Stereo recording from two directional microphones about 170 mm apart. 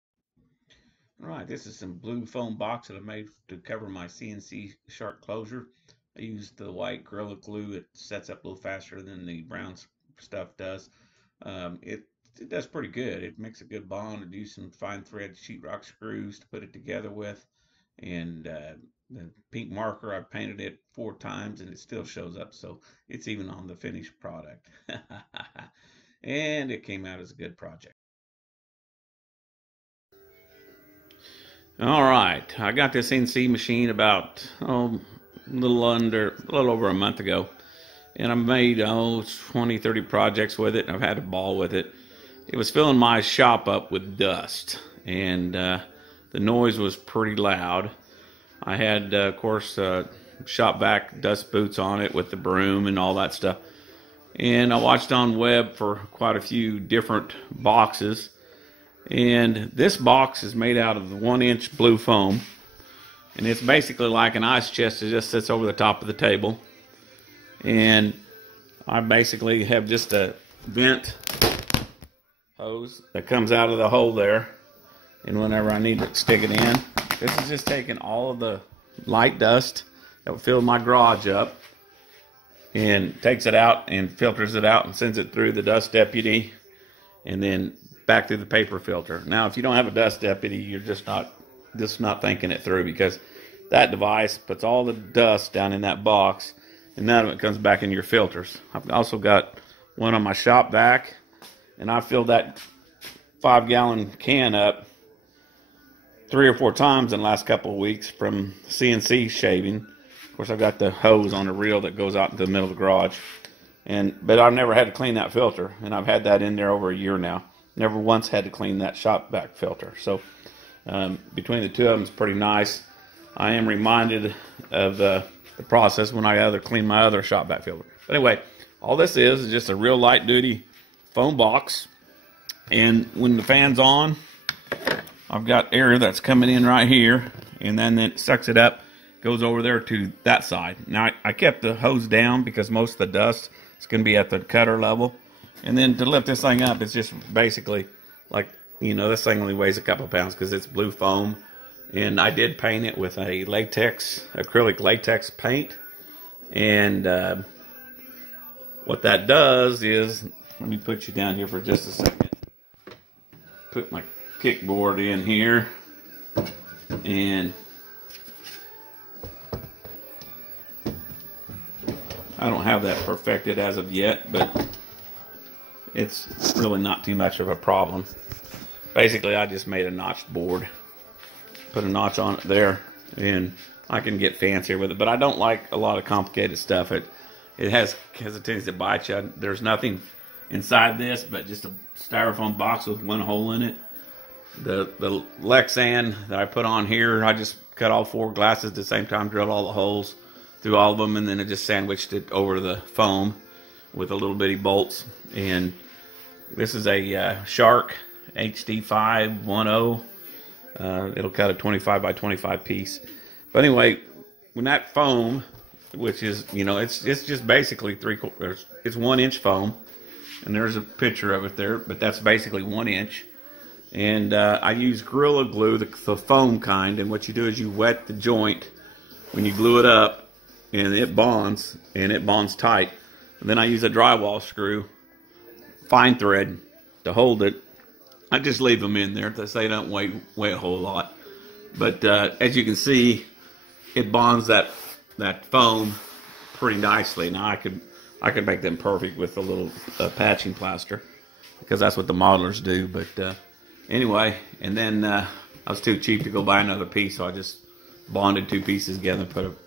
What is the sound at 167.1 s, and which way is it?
Speech, 35° left (ahead or behind).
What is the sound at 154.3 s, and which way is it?
Speech, 15° right (ahead or behind).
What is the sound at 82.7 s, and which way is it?
Speech, 15° right (ahead or behind).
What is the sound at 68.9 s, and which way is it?
Speech, 30° right (ahead or behind).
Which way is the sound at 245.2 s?
5° right (ahead or behind).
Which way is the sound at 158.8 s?
10° right (ahead or behind).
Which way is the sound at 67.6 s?
15° right (ahead or behind).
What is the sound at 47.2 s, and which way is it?
A man's voice, 5° right (ahead or behind).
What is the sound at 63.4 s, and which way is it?
A man's voice, 5° left (ahead or behind).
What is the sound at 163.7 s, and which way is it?
Speech, 25° left (ahead or behind).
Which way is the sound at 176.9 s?
25° right (ahead or behind).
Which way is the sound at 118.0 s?
10° right (ahead or behind).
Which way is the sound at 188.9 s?
5° right (ahead or behind).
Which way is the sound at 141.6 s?
10° right (ahead or behind).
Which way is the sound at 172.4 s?
30° left (ahead or behind).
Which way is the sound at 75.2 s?
20° right (ahead or behind).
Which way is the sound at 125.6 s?
20° right (ahead or behind).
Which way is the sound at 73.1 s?
10° right (ahead or behind).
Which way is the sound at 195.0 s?
15° right (ahead or behind).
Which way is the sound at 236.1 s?
10° right (ahead or behind).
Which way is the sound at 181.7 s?
10° right (ahead or behind).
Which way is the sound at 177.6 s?
Centre (ahead or behind).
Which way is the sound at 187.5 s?
Centre (ahead or behind).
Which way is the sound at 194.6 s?
5° left (ahead or behind).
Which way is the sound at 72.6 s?
25° right (ahead or behind).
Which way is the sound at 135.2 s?
5° right (ahead or behind).